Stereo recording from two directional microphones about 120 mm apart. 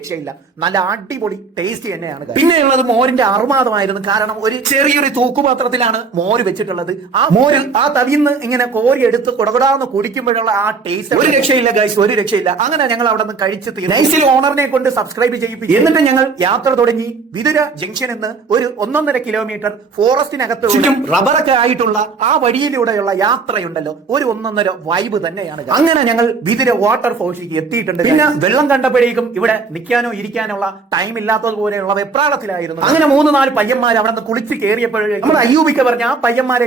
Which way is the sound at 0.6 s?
35° right (ahead or behind).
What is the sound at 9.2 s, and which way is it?
A man's voice, 30° right (ahead or behind).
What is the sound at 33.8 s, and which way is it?
Speech, 35° right (ahead or behind).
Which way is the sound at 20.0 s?
40° right (ahead or behind).